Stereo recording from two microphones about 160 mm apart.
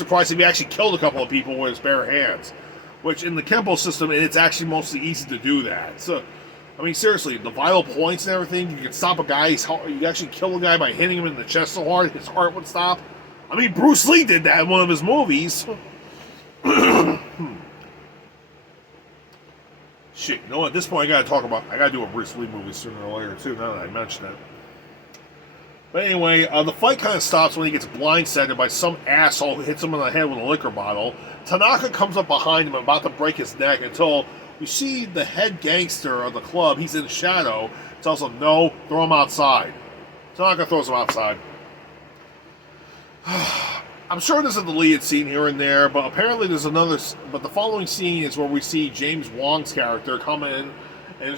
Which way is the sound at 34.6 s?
30° left (ahead or behind).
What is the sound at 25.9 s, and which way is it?
Speech, 25° left (ahead or behind).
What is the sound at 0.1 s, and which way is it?
Speech, 30° left (ahead or behind).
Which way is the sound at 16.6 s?
25° left (ahead or behind).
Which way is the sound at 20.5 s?
25° left (ahead or behind).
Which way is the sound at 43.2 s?
30° left (ahead or behind).